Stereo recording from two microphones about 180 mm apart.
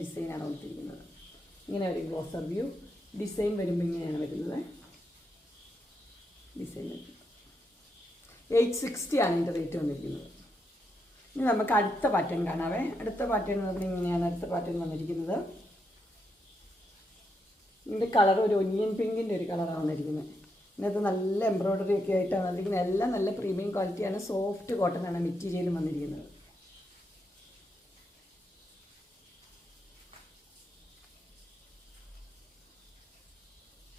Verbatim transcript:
ഡിസൈനാണ് കൊടുത്തിരിക്കുന്നത്. ഇങ്ങനെ വരും ക്ലോസർ വ്യൂ. ഡിസൈൻ വരുമ്പോൾ ഇങ്ങനെയാണ് വരുന്നത്. ഡിസൈൻ എയ്റ്റ് സിക്സ്റ്റി ആണ് ഇതിൻ്റെ റേറ്റ് വന്നിരിക്കുന്നത്. ഇനി നമുക്ക് അടുത്ത പാറ്റേൺ കാണാവേ. അടുത്ത പാറ്റേൺ എന്ന് പറഞ്ഞാൽ ഇങ്ങനെയാണ് അടുത്ത പാറ്റേൺ വന്നിരിക്കുന്നത്. ഇതിൻ്റെ കളർ ഒരു ഒനിയൻ പിങ്കിൻ്റെ ഒരു കളറാണ് വന്നിരിക്കുന്നത്. ഇതിനകത്ത് നല്ല എംബ്രോയ്ഡറി ഒക്കെ ആയിട്ടാണ് വന്നിരിക്കുന്നത്. എല്ലാം നല്ല പ്രീമിയം ക്വാളിറ്റിയാണ്. സോഫ്റ്റ് കോട്ടൺ ആണ് മെറ്റീരിയലും വന്നിരിക്കുന്നത്.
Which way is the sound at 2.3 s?
25° left (ahead or behind).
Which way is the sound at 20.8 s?
10° left (ahead or behind).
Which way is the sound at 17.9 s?
10° left (ahead or behind).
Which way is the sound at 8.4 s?
15° left (ahead or behind).